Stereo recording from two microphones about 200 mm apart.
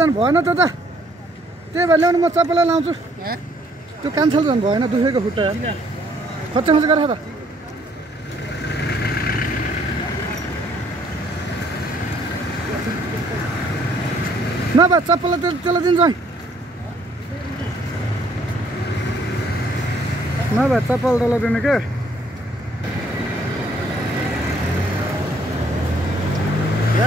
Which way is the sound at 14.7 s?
20° right (ahead or behind).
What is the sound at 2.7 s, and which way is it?
Speech, 30° right (ahead or behind).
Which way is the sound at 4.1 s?
20° right (ahead or behind).